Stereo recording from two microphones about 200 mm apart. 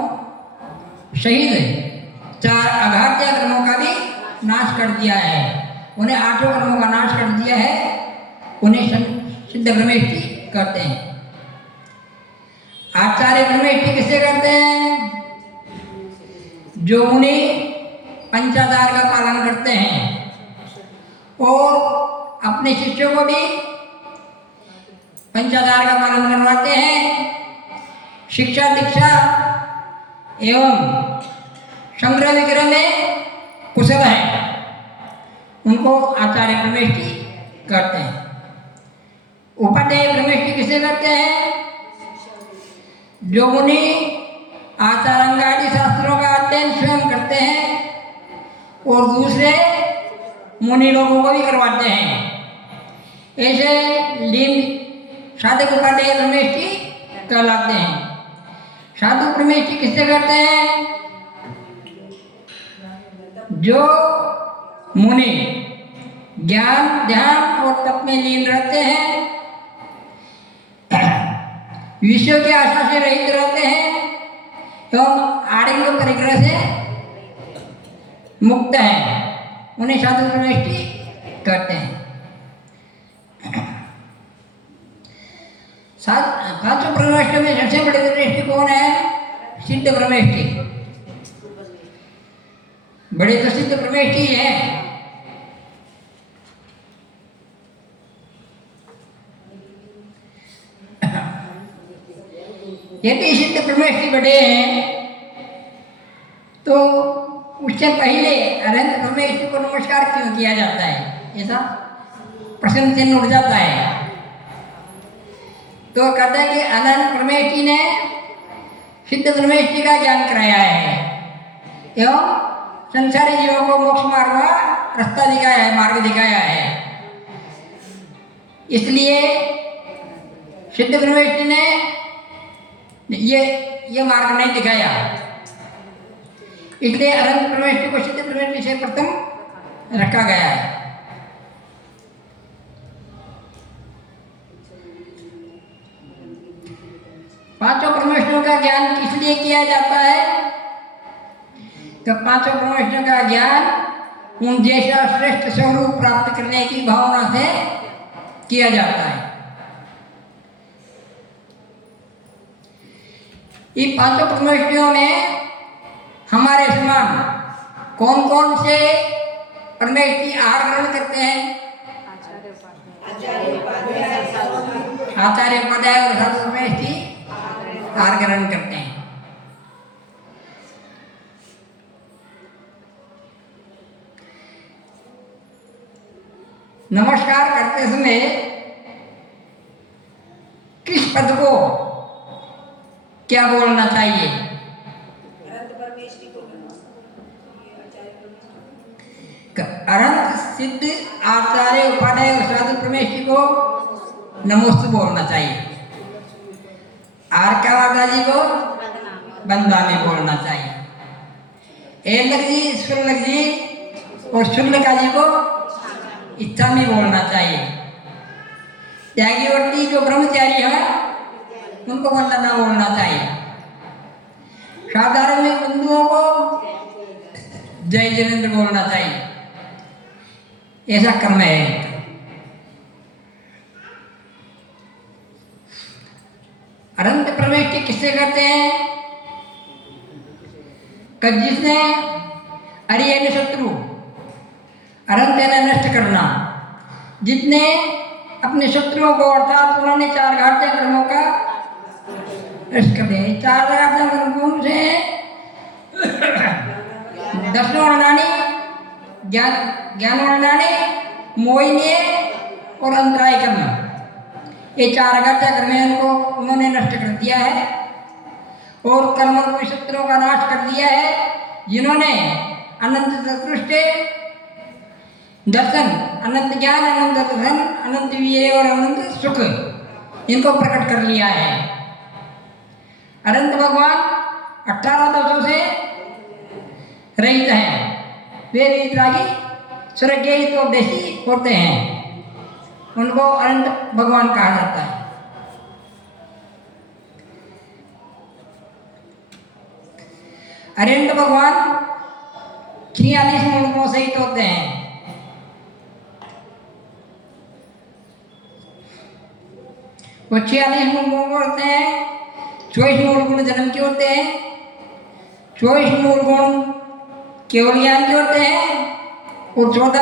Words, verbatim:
शहीद चार अघात्य कर्मों का भी नाश कर दिया है, उन्हें आठों कर्मों का नाश कर दिया है, उन्हें सिद्ध ब्रह्मेष्ठी कहते हैं। आचार्य ब्रह्मेष्ठी किसे कहते हैं? जो मुनि पंचाचार का पालन करते हैं और अपने शिष्यों को भी पंचाचार का पालन करवाते हैं, शिक्षा दीक्षा एवं संग्रह विग्रह में कुशल है, उनको आचार्य ब्रह्मेष्ठी कहते हैं। उपाध्याय ब्रह्मेष्ठी किसे कहते हैं? जो मुनि आचारांग आदि शास्त्रों का अध्ययन स्वयं करते हैं और दूसरे मुनि लोगों को भी करवाते हैं, ऐसे लिंग साधक उपाध्याय ब्रह्मेष्ठी कहलाते हैं। साधु ब्रह्मेष्ठी किससे कहते हैं? जो मुनि ज्ञान ध्यान और तप में लीन रहते हैं, विषयों की आशा से रहित रहते हैं एवं आड़िंग परिग्रह से मुक्त हैं, उन्हें साधु ब्रह्मेष्ठी कहते हैं। पांचों ब्रह्मेष्ठी में सबसे बड़ी ब्रह्मेष्ठी कौन है? सिद्ध ब्रह्मेष्ठी। बड़ी तो सिद्ध ब्रह्मेष्ठी है। यदि सिद्ध ब्रह्मेष्ठी बड़े हैं तो उससे पहले अनंत ब्रह्मेष्ठी को नमस्कार क्यों किया जाता है? ऐसा प्रश्न चिन्ह उठ जाता है। तो कहता है कि अनंत ब्रह्मेष्ठी ने सिद्ध ब्रह्मेष्ठी का ज्ञान कराया है एवं संसारी जीवों को मोक्ष मार्ग का रास्ता दिखाया है, मार्ग दिखाया है। इसलिए सिद्ध ब्रह्मेष्ठी ने ये ये मार्ग नहीं दिखाया, इसलिए अनंत ब्रह्मेष्ठी को सिद्ध ब्रह्मेष्ठी से प्रथम रखा गया है। पांचों ब्रह्मेष्ठियों का ज्ञान किस लिए किया जाता है? तो पांचों ब्रह्मेष्ठियों का ज्ञान उन जैसा श्रेष्ठ स्वरूप प्राप्त करने की भावना से किया जाता है। ये पांचों प्रविष्टियों में हमारे समान कौन कौन से परमेश की आहार ग्रहण करते हैं? आचार्य उपाध्याय और साधु परमेश की आहार ग्रहण करते हैं। नमस्कार करते समय किस पद को क्या बोलना चाहिए? अनंत सिद्ध आचार्य उपाध्याय और साधु परमेश को नमोस्तु बोलना चाहिए। आरका वादा जी को बंदा में बोलना चाहिए। एलक जी, शुल्लक जी और शुल्लका जी को इच्छा में बोलना चाहिए। त्यागीवर्ती जो ब्रह्मचारी है उनको वंदना बोलना चाहिए। साधारण में बंधुओं को जय जिनेन्द्र बोलना चाहिए। ऐसा क्रम है। अनंत प्रविष्टि किससे करते हैं? जिसने अरिय शत्रु अनंत ने नष्ट करना, जितने अपने शत्रुओं को अर्थात उन्होंने चार घाटे कर्मों का नष्ट कर दिया। चार घाटे कर्मों से दसों अनानी ज्ञान ज्ञान वर्णाने मोहिनी और अंतराय कर्म, ये चार घाटे कर्म को उन्होंने नष्ट कर दिया है और कर्मों को शत्रुओं का नाश कर दिया है। जिन्होंने अनंत सत्कृष्ट दर्शन, अनंत ज्ञान, अनंत दर्शन, अनंत वीर्य और अनंत सुख इनको प्रकट कर लिया है। अनंत भगवान अठारह दोषों से रहित हैं। वे वितरागी स्वर्गीय तो देशी होते हैं, उनको अनंत भगवान कहा जाता है। अनंत भगवान छियालीस मुल्कों से ही होते हैं। वो छियालीस मुल्कों को होते हैं। चौबीस मूल गुण जन्म के होते हैं। चौबीस मूल गुण केवल ज्ञान के होते हैं और चौदह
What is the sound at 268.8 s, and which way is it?
A woman's voice, 40° right (ahead or behind).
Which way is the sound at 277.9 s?
40° right (ahead or behind).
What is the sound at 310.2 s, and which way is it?
A woman's voice, 40° right (ahead or behind).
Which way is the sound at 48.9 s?
40° right (ahead or behind).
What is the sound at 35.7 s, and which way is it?
A woman's voice, 40° right (ahead or behind).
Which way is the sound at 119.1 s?
40° right (ahead or behind).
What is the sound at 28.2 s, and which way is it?
A woman's voice, 40° right (ahead or behind).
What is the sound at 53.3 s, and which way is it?
A woman's voice, 40° right (ahead or behind).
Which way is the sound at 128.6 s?
40° right (ahead or behind).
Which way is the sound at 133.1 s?
40° right (ahead or behind).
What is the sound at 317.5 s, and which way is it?
Speech, 40° right (ahead or behind).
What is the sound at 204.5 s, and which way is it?
A man's voice, 40° right (ahead or behind).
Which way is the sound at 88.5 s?
45° right (ahead or behind).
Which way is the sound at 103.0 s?
40° right (ahead or behind).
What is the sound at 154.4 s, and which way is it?
A woman's voice, 40° right (ahead or behind).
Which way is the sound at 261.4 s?
40° right (ahead or behind).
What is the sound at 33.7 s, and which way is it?
Speech, 40° right (ahead or behind).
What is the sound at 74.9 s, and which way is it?
Speech, 40° right (ahead or behind).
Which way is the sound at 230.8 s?
40° right (ahead or behind).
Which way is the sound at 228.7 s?
40° right (ahead or behind).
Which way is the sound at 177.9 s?
40° right (ahead or behind).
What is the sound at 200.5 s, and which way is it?
Speech, 40° right (ahead or behind).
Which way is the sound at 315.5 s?
40° right (ahead or behind).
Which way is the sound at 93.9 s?
40° right (ahead or behind).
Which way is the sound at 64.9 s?
40° right (ahead or behind).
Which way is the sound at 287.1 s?
40° right (ahead or behind).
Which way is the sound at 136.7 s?
40° right (ahead or behind).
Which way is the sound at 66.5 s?
40° right (ahead or behind).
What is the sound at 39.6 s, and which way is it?
A woman's voice, 40° right (ahead or behind).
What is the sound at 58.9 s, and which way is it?
A woman's voice, 40° right (ahead or behind).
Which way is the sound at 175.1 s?
40° right (ahead or behind).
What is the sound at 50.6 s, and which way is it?
A woman's voice, 45° right (ahead or behind).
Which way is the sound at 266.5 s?
40° right (ahead or behind).